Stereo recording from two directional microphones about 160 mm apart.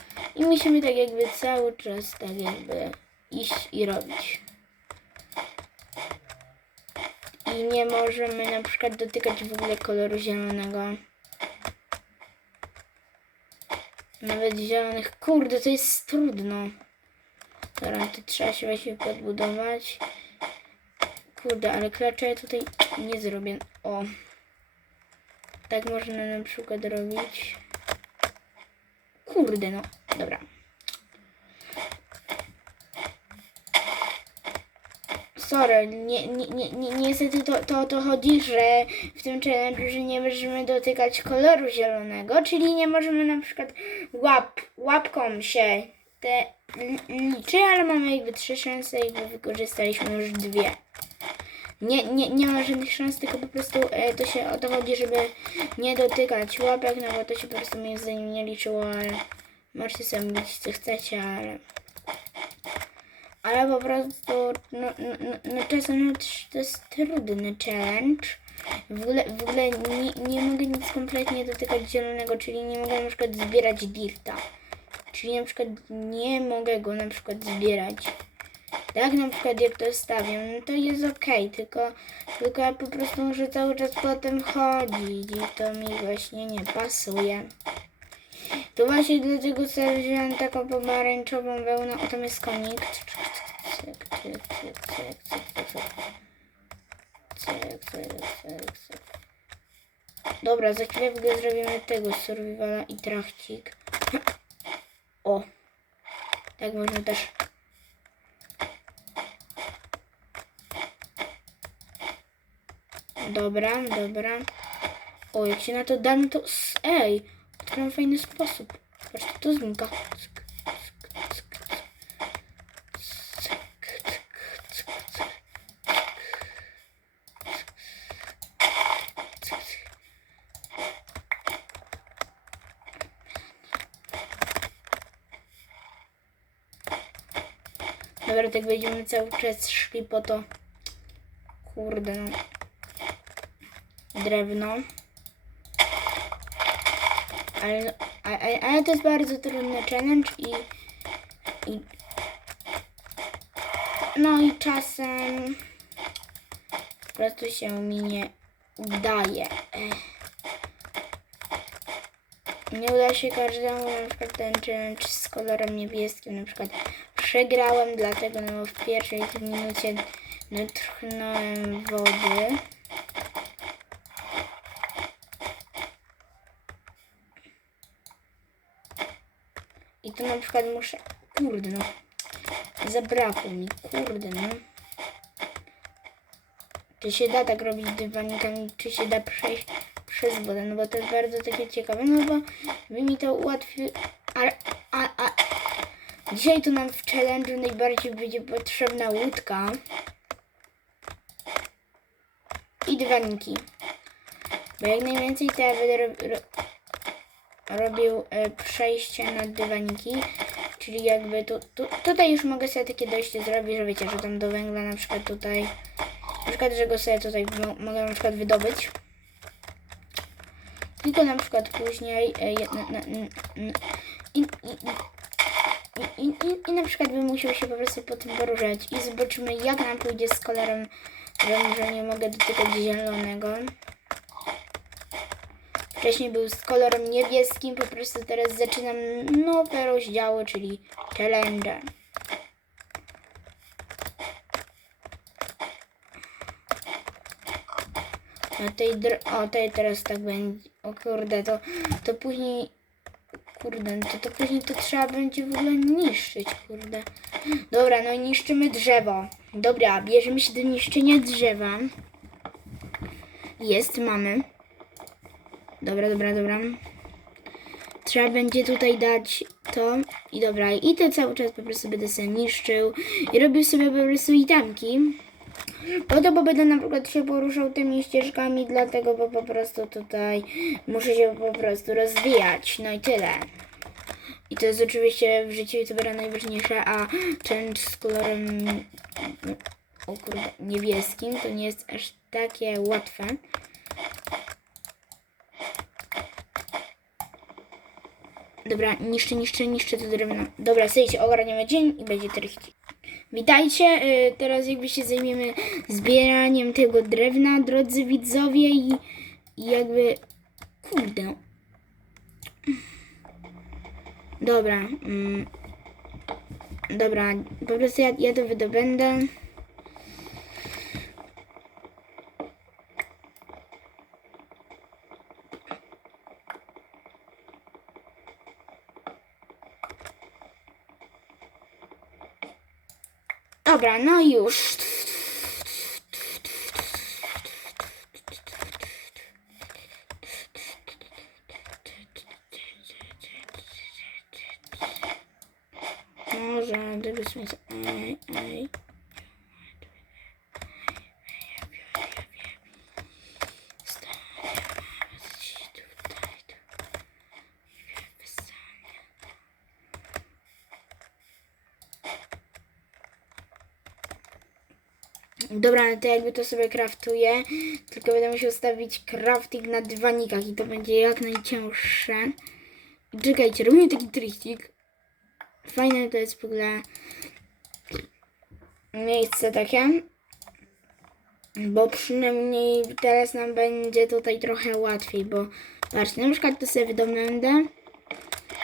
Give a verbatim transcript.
I musimy tak jakby cały czas tak jakby iść i robić. I nie możemy na przykład dotykać w ogóle koloru zielonego. Nawet zielonych. Kurde, to jest trudno. Dobra, to trzeba się właśnie podbudować. Kurde, ale klacza ja tutaj nie zrobię. O. Tak można na przykład robić. Kurde, no. Dobra. Sorry, nie, nie, nie, nie, niestety to, to o to chodzi, że w tym challenge, że nie możemy dotykać koloru zielonego, czyli nie możemy na przykład łap, łapką się te liczy, ale mamy jakby trzy szanse i wykorzystaliśmy już dwie. Nie, nie, nie ma żadnych szans, tylko po prostu e, to się o to chodzi, żeby nie dotykać łapek, no bo to się po prostu moim zdaniem nie liczyło, ale możecie sobie mówić co chcecie, ale... Ale po prostu, no, no, no czasem to jest trudny challenge. W ogóle, w ogóle nie, nie mogę nic kompletnie dotykać zielonego, czyli nie mogę na przykład zbierać dirta. Czyli na przykład nie mogę go na przykład zbierać. Tak, na przykład jak to stawiam, no to jest okej, okay, tylko, tylko ja po prostu muszę cały czas po tym chodzić i to mi właśnie nie pasuje. To właśnie dlatego sobie wziąłem taką pomarańczową wełnę. O, tam jest konik. Cyk, cyk, cyk, cyk, cyk, cyk, cyk, cyk, cyk, cyk. Dobra, za chwilę zrobimy tego survivala i trachcik. O, tak można też. Dobra, dobra. O, jak się na to dam, to... Ej! Odkryłem fajny sposób. Patrzcie, to znika. Cyk, cyk, cyk, cyk, cyk, cyk, cyk, cyk. Dobra, tak będziemy cały czas szli po to. Kurde, no. Drewno. Ale, ale, ale to jest bardzo trudny challenge i, i no i czasem po prostu się mi nie udaje. Nie uda się każdemu, na przykład ten challenge z kolorem niebieskim, na przykład przegrałem, dlatego no w pierwszej minucie natchnąłem wody. I to na przykład muszę... Kurde no. Zabrakło mi. Kurde no. Czy się da tak robić dywanikami? Czy się da przejść przez wodę? No bo to jest bardzo takie ciekawe. No bo by mi to ułatwi... Ale... A, a... Dzisiaj to nam w challenge'u najbardziej będzie potrzebna łódka. i drzemki. Bo jak najwięcej to ja będę rob, ro, robił e, przejście na dywaniki. Czyli jakby tu, tu, tutaj już mogę sobie takie dojście zrobić, że wiecie, że tam do węgla na przykład tutaj, na przykład, że go sobie tutaj mo, mogę na przykład wydobyć. Tylko na przykład później e, na, na, na, i, i, i, i, i, i na przykład bym musiał się po prostu po tym poruszać i zobaczymy, jak nam pójdzie z kolorem, że, że nie mogę dotykać zielonego. Wcześniej był z kolorem niebieskim, po prostu teraz zaczynam nowe rozdziały, czyli challenge. A tej dr- o, tej teraz tak będzie. O kurde, to, to później. Kurde, to, to później to trzeba będzie w ogóle niszczyć, kurde. Dobra, no i niszczymy drzewo. Dobra, bierzemy się do niszczenia drzewa. Jest, mamy. Dobra, dobra, dobra. Trzeba będzie tutaj dać to i dobra, i to cały czas po prostu będę sobie niszczył i robił sobie po prostu itemki. Po to, bo będę na przykład się poruszał tymi ścieżkami, dlatego, bo po prostu tutaj muszę się po prostu rozwijać, no i tyle. I to jest oczywiście w życiu youtubera najważniejsze, a challenge z kolorem o kurde, niebieskim to nie jest aż takie łatwe. Dobra, niszczę, niszczę, niszczę to drewno. Dobra, sobie się ogarniamy dzień i będzie trychci. Witajcie, yy, teraz jakby się zajmiemy zbieraniem tego drewna, drodzy widzowie i, i jakby... Kurde. Dobra. Mm, dobra, po prostu ja, ja to wydobędę. Dobra, no już. Może gdyby słońce. Ej, ej. Dobra, to jakby to sobie craftuję, tylko będę musiał stawić crafting na dywanikach i to będzie jak najcięższe. Czekajcie, robimy taki trichcik. Fajne to jest w ogóle miejsce takie, bo przynajmniej teraz nam będzie tutaj trochę łatwiej, bo patrzcie, na przykład to sobie wydobędę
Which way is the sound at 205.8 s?
55° left (ahead or behind).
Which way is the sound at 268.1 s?
70° left (ahead or behind).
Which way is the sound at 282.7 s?
60° left (ahead or behind).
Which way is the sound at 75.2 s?
60° left (ahead or behind).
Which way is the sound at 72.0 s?
55° left (ahead or behind).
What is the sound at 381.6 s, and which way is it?
Speech, 65° left (ahead or behind).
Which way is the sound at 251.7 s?
60° left (ahead or behind).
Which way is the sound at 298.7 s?
75° left (ahead or behind).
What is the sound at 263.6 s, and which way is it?
Speech, 75° left (ahead or behind).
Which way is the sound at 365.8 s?
85° left.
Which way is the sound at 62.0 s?
25° right (ahead or behind).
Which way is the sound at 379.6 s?
65° left (ahead or behind).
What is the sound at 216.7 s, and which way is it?
Speech, 60° left (ahead or behind).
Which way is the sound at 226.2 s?
55° left (ahead or behind).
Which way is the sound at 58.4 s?
55° left (ahead or behind).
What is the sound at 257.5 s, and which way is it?
Speech, 55° left (ahead or behind).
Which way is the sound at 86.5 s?
55° left (ahead or behind).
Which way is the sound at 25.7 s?
55° left (ahead or behind).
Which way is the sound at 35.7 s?
55° left (ahead or behind).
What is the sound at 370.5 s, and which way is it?
Speech, 80° left.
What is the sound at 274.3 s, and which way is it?
Speech, 65° left (ahead or behind).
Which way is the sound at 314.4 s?
70° left (ahead or behind).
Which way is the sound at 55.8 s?
55° left (ahead or behind).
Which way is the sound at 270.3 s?
70° left (ahead or behind).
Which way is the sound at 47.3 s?
55° left (ahead or behind).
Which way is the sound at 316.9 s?
70° left (ahead or behind).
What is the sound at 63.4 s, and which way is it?
A woman's voice, 55° left (ahead or behind).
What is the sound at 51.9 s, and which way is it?
Speech, 55° left (ahead or behind).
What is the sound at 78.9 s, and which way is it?
Speech, 60° left (ahead or behind).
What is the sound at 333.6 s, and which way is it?
Spray, 75° left (ahead or behind).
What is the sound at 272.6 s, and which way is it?
Speech, 80° left.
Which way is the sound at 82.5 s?
60° left (ahead or behind).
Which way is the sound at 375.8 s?
85° left.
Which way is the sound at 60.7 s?
55° left (ahead or behind).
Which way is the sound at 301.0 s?
50° left (ahead or behind).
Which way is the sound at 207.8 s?
55° left (ahead or behind).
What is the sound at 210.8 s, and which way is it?
Speech, 60° left (ahead or behind).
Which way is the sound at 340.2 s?
90° left.